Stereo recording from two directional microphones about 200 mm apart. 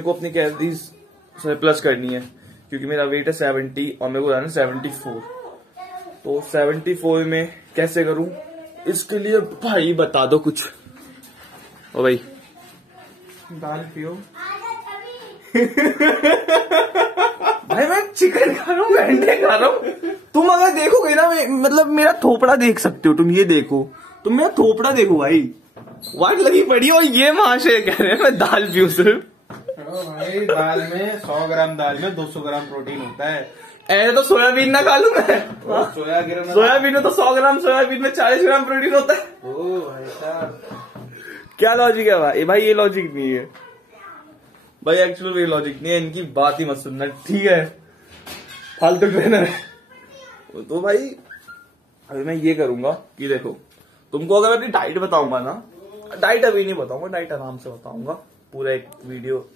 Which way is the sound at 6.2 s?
15° right (ahead or behind).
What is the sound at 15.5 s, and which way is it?
Speech, 15° right (ahead or behind).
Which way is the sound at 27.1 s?
10° right (ahead or behind).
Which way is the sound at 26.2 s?
30° right (ahead or behind).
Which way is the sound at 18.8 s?
10° right (ahead or behind).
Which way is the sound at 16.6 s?
15° right (ahead or behind).